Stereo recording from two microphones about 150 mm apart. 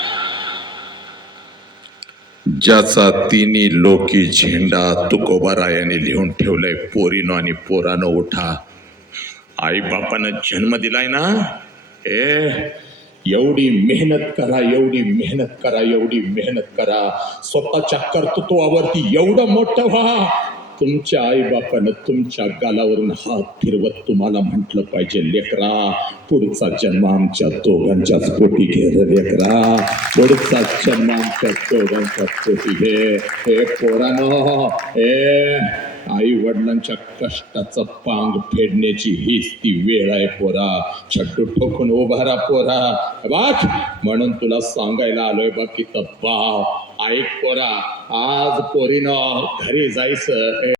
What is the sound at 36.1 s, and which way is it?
A man's voice, 55° right (ahead or behind).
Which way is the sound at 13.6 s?
60° right (ahead or behind).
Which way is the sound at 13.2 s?
40° right (ahead or behind).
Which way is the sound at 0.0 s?
35° right (ahead or behind).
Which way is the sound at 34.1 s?
55° right (ahead or behind).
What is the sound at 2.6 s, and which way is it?
A man's voice, 30° right (ahead or behind).